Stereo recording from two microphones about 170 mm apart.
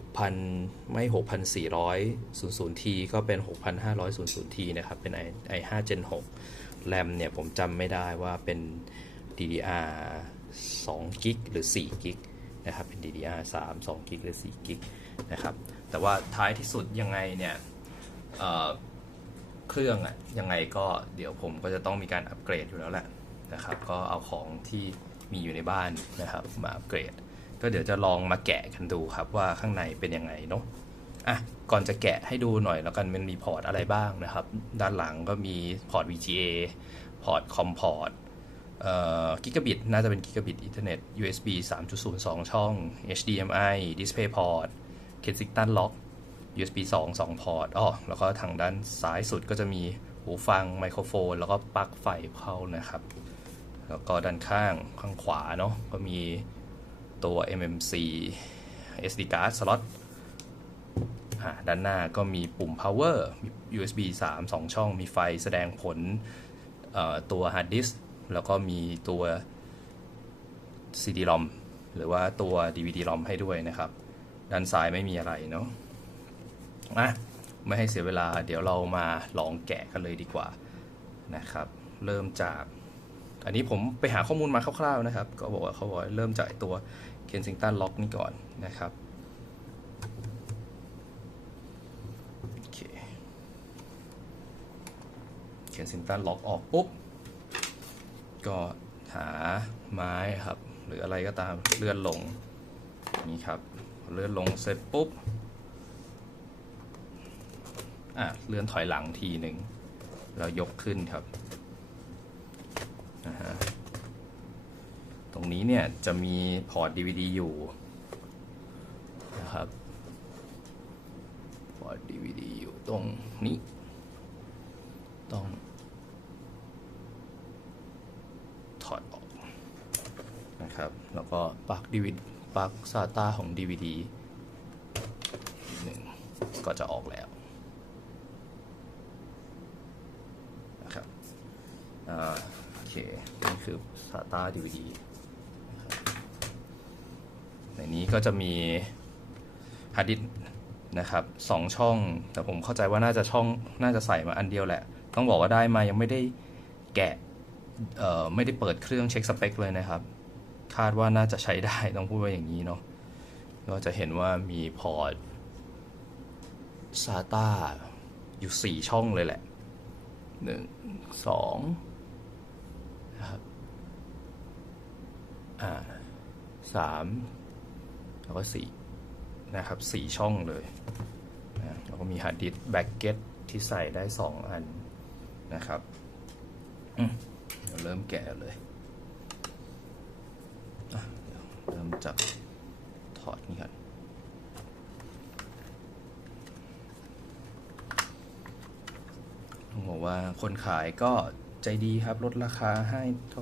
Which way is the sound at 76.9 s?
10° right (ahead or behind).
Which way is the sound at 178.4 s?
10° left (ahead or behind).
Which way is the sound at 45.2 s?
10° left (ahead or behind).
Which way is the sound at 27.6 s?
5° right (ahead or behind).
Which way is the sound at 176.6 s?
10° left (ahead or behind).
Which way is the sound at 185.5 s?
10° right (ahead or behind).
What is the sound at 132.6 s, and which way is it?
Speech, centre (ahead or behind).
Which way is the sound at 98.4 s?
5° right (ahead or behind).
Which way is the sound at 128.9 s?
Centre (ahead or behind).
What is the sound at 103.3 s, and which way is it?
Speech, 5° left (ahead or behind).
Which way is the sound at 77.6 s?
Centre (ahead or behind).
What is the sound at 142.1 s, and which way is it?
Speech, 20° left (ahead or behind).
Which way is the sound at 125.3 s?
Centre (ahead or behind).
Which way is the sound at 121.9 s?
5° left (ahead or behind).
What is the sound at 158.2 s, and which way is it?
Speech, centre (ahead or behind).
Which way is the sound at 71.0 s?
Centre (ahead or behind).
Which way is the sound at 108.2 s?
5° left (ahead or behind).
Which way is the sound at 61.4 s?
5° left (ahead or behind).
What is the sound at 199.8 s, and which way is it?
Speech, centre (ahead or behind).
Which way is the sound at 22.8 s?
Centre (ahead or behind).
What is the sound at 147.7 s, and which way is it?
Speech, centre (ahead or behind).